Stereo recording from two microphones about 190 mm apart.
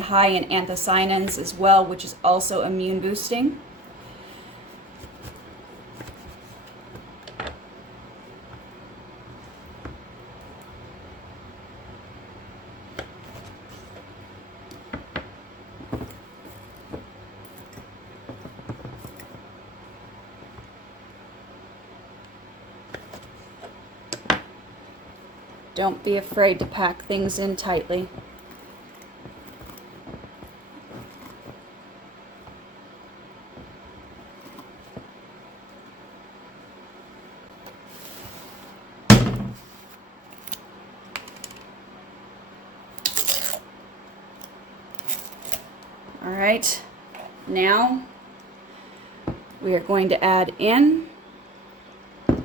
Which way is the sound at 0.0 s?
30° right (ahead or behind).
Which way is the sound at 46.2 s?
45° right (ahead or behind).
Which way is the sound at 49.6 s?
30° right (ahead or behind).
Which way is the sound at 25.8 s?
25° right (ahead or behind).